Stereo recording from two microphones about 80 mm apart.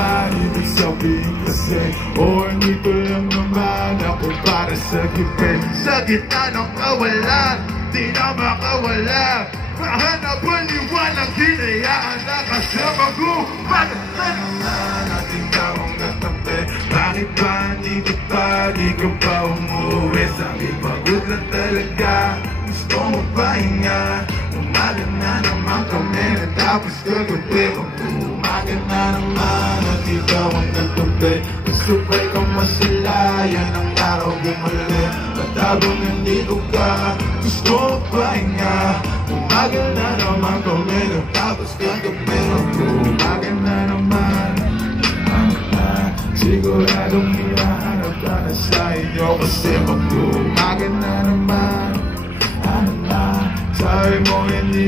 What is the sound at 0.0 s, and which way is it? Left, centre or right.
Music, left.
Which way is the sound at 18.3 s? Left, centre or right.
Left.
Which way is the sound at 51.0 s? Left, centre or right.
Centre.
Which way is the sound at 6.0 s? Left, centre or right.
Centre.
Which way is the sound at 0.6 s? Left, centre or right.
Left.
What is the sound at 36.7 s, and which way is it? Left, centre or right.
Music, centre.